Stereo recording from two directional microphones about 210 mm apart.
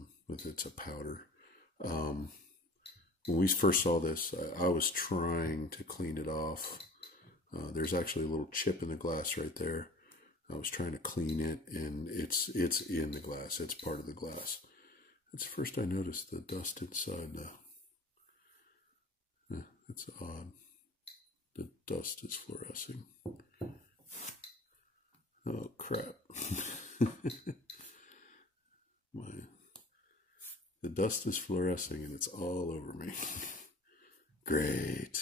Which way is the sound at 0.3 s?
40° left (ahead or behind).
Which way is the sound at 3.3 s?
45° left (ahead or behind).